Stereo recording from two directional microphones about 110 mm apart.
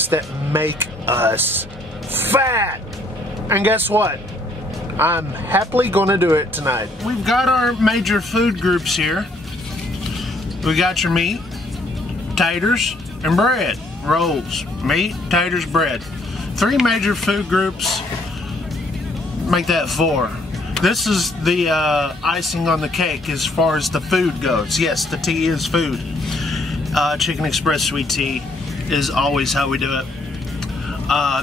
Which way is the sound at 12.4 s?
Centre (ahead or behind).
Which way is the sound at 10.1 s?
Centre (ahead or behind).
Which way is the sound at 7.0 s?
Centre (ahead or behind).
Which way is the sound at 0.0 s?
20° right (ahead or behind).